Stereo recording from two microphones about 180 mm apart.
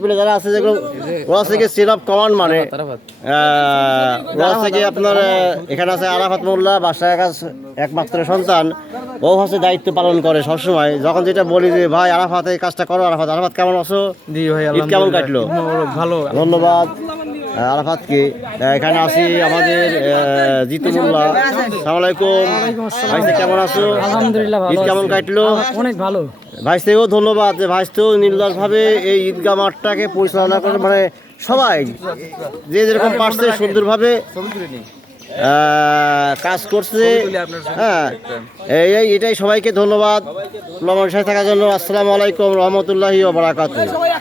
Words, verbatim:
যারা আছে যেগুলো ওরা থেকে চেন অফ কমান্ড মানে ওরা থেকে আপনার এখানে আছে আরাফাত মোল্লা বাসায় একমাত্র সন্তান, ও হচ্ছে দায়িত্ব পালন করে সবসময়। যখন যেটা বলি যে ভাই আরাফাত এই কাজটা করো, আরাফাত আরাফাত কেমন আছো, ঈদ কেমন কাটলো, ভালো ধন্যবাদ আরাফাতকে। এখানে আছি আমাদের জিতু মোল্লা, আসসালামু আলাইকুম ভাইসে কেমন আছো, আলহামদুলিল্লাহ ঈদ কেমন কাটলো, অনেক ভালো। ভাইসেও ধন্যবাদ যে ভাইসেও নির্লসভাবে এই ঈদগাহ মাঠটাকে পরিচালনা করে, মানে সবাই যে যেরকম পারছে সুন্দরভাবে কাজ করছে। হ্যাঁ এই এটাই সবাইকে ধন্যবাদ আমার সাথে থাকার জন্য। আসসালামু আলাইকুম রহমতুল্লাহি ওয়া বারাকাতুহু।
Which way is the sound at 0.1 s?
10° right (ahead or behind).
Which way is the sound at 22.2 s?
45° left (ahead or behind).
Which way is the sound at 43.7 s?
20° left (ahead or behind).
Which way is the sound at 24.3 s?
Centre (ahead or behind).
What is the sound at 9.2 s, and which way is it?
A man's voice, 5° right (ahead or behind).